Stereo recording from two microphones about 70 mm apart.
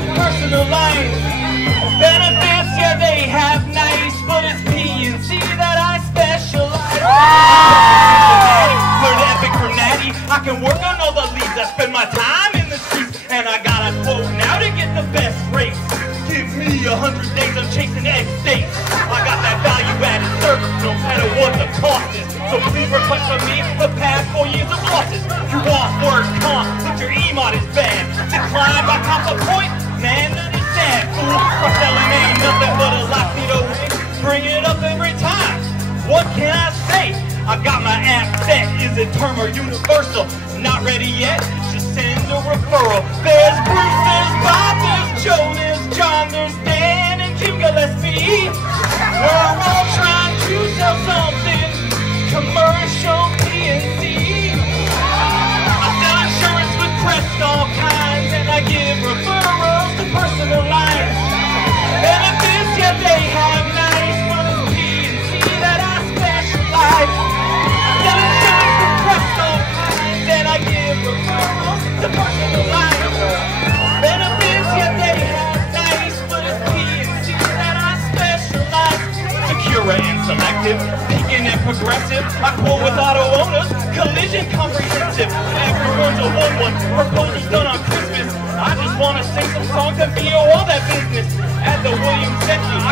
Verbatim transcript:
Personal life benefits, yeah, they have nice, but it's P and C that I specialize in. Word epic from Natty, I can work on all the leads. I spend my time in the streets, and I got a quote now to get the best rates. Give me a hundred days, I'm chasing X dates. I got that value-added service, no matter what the cost is. So please request from me the past four years of losses. You want work comp, but your E mod is bad. Decline by comp a point, man, that is sad. Fool, our selling ain't nothing but a lock me to win. Bring it up every time. What can I say? I got my app set. Is it term or universal? Not ready yet? Just send a referral. There's Bruce, there's Bob, there's Joe, there's John, there's Dan, and Jim Gillespie. We're all trying to sell something. Commercial P and C. I sell insurance with Crest, all kinds, and I give referrals to personal lines. Benefits, yeah, they have nice, but it's P and C that I specialize. I sell insurance with Crest, all kinds, and I give referrals to personal lines. Benefits, yeah, they have nice, but it's P and C that I specialize. Secura and Selective, Beacon and Progressive. I quote with auto owners, collision comprehensive. Everyone's a one one, proposals done on Christmas. I just want to sing some songs and V O all that business. At the Williams Center.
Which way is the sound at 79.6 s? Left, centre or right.
Centre.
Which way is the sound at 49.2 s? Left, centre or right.
Centre.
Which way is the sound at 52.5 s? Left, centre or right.
Centre.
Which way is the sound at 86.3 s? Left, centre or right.
Centre.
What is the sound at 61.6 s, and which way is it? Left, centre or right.
Music, centre.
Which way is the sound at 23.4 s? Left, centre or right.
Centre.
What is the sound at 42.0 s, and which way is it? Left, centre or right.
Music, centre.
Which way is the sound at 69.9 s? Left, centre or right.
Centre.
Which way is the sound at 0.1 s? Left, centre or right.
Centre.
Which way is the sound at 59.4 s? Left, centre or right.
Centre.